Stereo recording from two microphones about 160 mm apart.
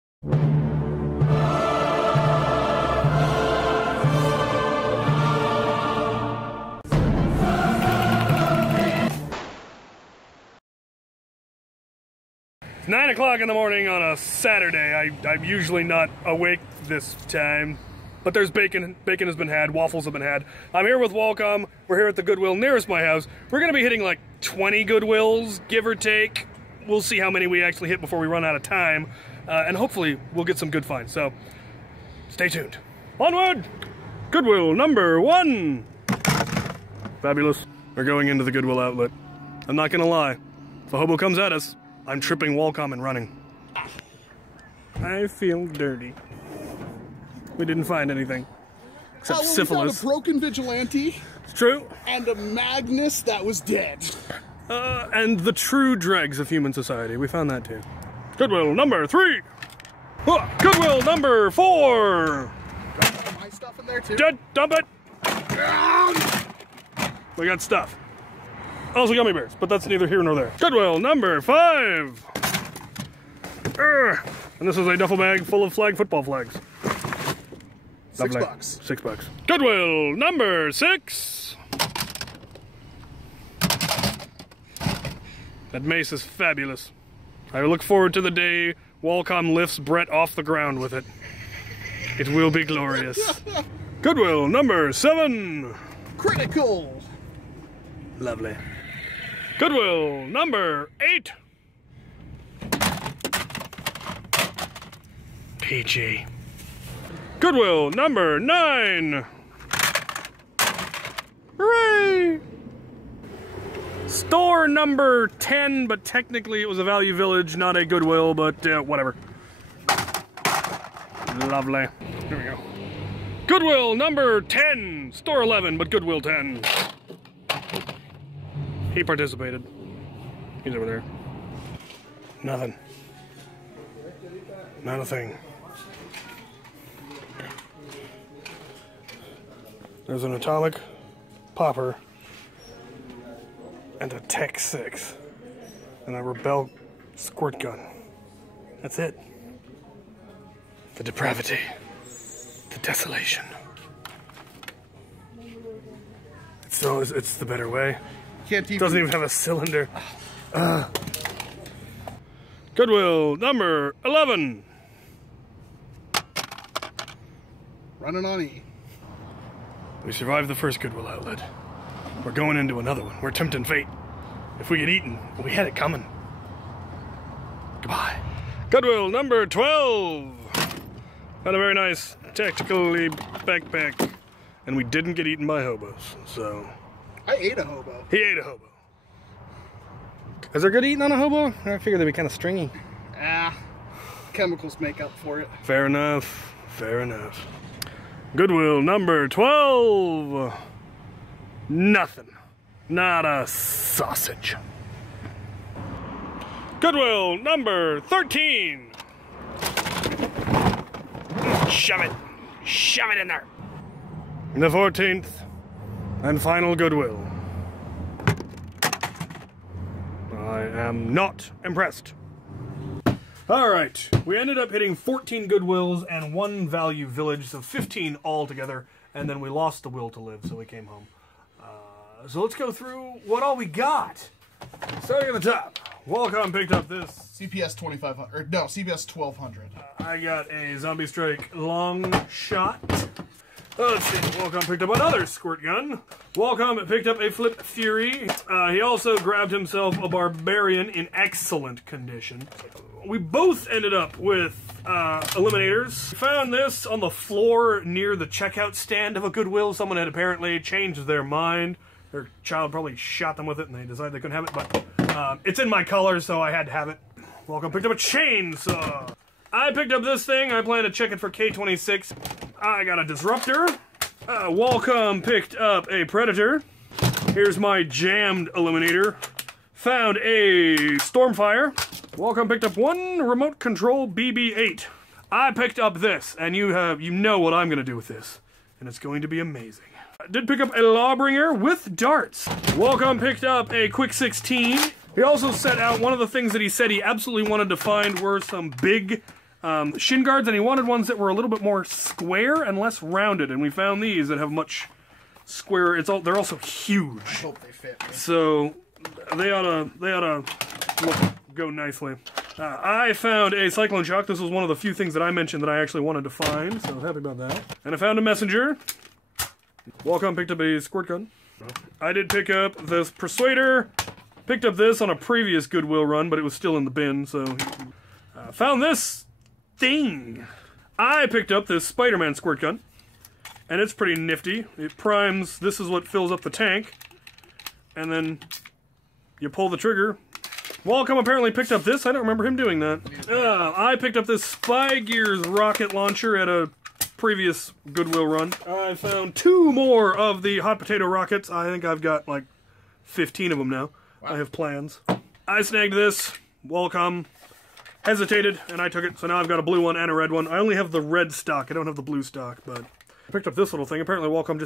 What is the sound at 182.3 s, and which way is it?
Speech, 5° left (ahead or behind).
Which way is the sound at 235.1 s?
20° left (ahead or behind).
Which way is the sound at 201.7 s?
5° left (ahead or behind).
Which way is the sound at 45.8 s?
15° left (ahead or behind).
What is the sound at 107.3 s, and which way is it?
Speech, centre (ahead or behind).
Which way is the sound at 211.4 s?
5° right (ahead or behind).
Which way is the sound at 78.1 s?
Centre (ahead or behind).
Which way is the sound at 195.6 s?
Centre (ahead or behind).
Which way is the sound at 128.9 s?
25° right (ahead or behind).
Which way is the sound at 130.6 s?
20° right (ahead or behind).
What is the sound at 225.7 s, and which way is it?
Speech, 20° left (ahead or behind).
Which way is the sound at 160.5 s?
20° left (ahead or behind).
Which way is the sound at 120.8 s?
5° right (ahead or behind).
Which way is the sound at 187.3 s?
90° right.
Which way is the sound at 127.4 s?
15° right (ahead or behind).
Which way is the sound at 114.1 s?
15° right (ahead or behind).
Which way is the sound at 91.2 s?
90° left.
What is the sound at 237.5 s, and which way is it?
Speech, 50° left (ahead or behind).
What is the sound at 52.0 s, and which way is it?
Speech, 45° left (ahead or behind).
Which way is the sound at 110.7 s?
Centre (ahead or behind).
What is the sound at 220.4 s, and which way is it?
Vehicle, 10° right (ahead or behind).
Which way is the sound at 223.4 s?
25° left (ahead or behind).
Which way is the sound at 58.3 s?
5° right (ahead or behind).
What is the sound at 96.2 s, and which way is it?
Speech, 70° left (ahead or behind).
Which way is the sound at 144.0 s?
5° right (ahead or behind).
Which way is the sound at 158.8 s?
15° left (ahead or behind).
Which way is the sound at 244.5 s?
15° left (ahead or behind).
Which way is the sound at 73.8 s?
Centre (ahead or behind).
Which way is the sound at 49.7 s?
35° left (ahead or behind).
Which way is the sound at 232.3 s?
10° left (ahead or behind).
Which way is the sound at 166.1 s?
5° left (ahead or behind).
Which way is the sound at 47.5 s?
15° left (ahead or behind).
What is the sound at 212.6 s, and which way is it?
Speech, 5° right (ahead or behind).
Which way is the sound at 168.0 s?
90° left.